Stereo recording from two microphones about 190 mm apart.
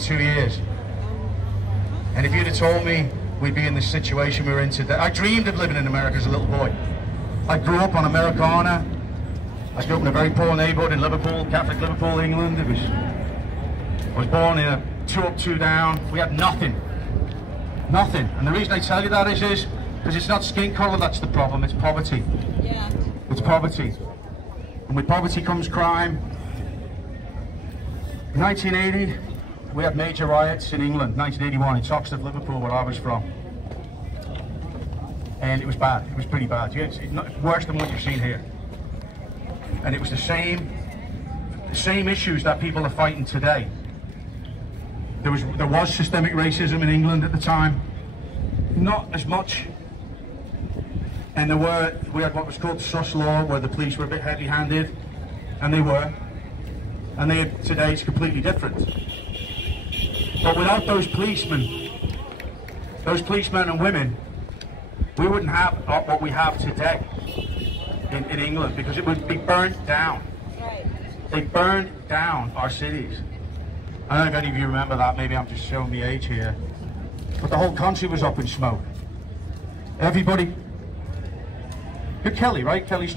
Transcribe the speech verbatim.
Two years. And if you'd have told me we'd be in the situation we're in today, I dreamed of living in America as a little boy. I grew up on Americana. I grew up in a very poor neighborhood in Liverpool, Catholic Liverpool, England. It was, I was born in a two up, two down. We had nothing. Nothing. And the reason I tell you that is, is because it's not skin colour that's the problem, it's poverty. Yeah. It's poverty. And with poverty comes crime. In nineteen eighty, we had major riots in England, nineteen eighty-one, in Toxteth, Liverpool, where I was from. And it was bad, it was pretty bad. It's worse than what you've seen here. And it was the same, the same issues that people are fighting today. There was, there was systemic racism in England at the time, not as much. And there were, we had what was called sus law, where the police were a bit heavy-handed, and they were. And they, today it's completely different. But without those policemen, those policemen and women, we wouldn't have what we have today in, in England, because it would be burnt down. They burned down our cities. I don't know if any of you remember that, maybe I'm just showing the age here. But the whole country was up in smoke. Everybody, you're Kelly, right? Kelly's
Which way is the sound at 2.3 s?
5° left (ahead or behind).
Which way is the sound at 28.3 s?
15° left (ahead or behind).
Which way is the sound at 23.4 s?
10° left (ahead or behind).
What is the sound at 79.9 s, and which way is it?
A man's voice, 15° left (ahead or behind).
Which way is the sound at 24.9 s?
15° left (ahead or behind).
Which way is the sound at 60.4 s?
10° left (ahead or behind).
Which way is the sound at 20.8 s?
10° left (ahead or behind).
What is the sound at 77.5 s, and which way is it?
A man's voice, 15° left (ahead or behind).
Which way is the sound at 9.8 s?
10° left (ahead or behind).